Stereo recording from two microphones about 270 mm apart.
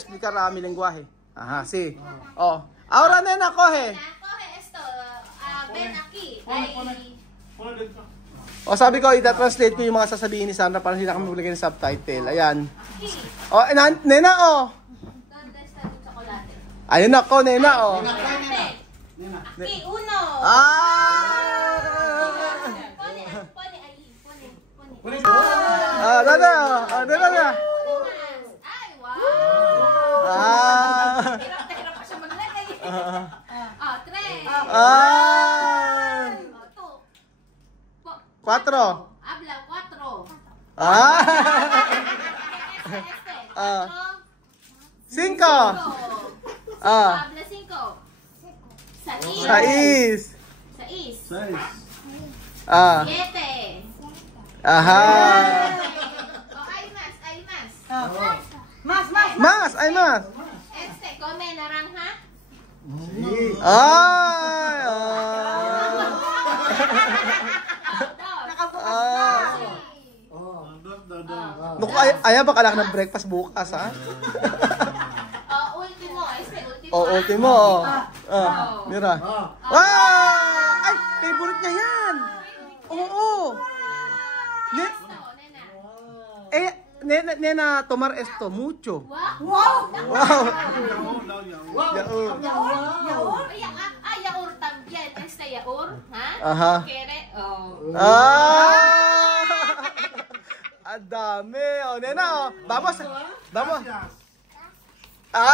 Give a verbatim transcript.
Mi cara mi lengguaje. Ajá, sí. Oh. Ahora, nena, coge. Coge esto. Uh, ven aquí. O, sabi ko, ita-translate ko yung mga sasabihin ni Sandra para hindi na kami maglagay ng subtitle. Ayan. O, nena, o. Ayun ako, nena, o. Aquí, uno. Ah! Pone, pone ahí, pone, pone. Ah, nena, ah, nena, nena. Ay, wow. Ah. Hirap na hirap pa siya maglagay. Ah, tres. Ah. Two. Cuatro. Habla, cuatro. Ah. Ah. Cinco. Ah. Habla cinco. Seis. Seis. Seis. Seis. Ah. Siete. Ajá. Oh, hay más, hay más. Oh. Más, más. Más, hay más. Este come naranja. Sí. Ay. Ah. Naku, ay ayan ba kalak ng breakfast bukas, ha? Oh, ultimo. Este, ultimo. Oh, ultimo. Ah, mira. Ah! Ay, favorite niya yan. Oo. Eh, nena, nena, tomar esto mucho. Wow. Wow. Yaur. Yaur. Ah, yaur también. Este yaur, ha? Ajá. Quiere. Oh. Ah! Ang dami. Oh, nena, oh. Vamos. Vamos.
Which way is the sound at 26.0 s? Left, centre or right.
Centre.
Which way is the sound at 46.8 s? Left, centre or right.
Centre.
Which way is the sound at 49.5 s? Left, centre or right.
Centre.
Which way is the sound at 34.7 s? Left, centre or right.
Centre.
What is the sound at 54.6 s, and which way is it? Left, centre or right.
Speech, centre.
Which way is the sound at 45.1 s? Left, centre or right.
Centre.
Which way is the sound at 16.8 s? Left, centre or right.
Centre.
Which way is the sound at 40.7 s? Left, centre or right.
Centre.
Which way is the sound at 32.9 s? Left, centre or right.
Centre.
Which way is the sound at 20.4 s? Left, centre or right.
Centre.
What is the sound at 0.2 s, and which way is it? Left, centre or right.
Speech, centre.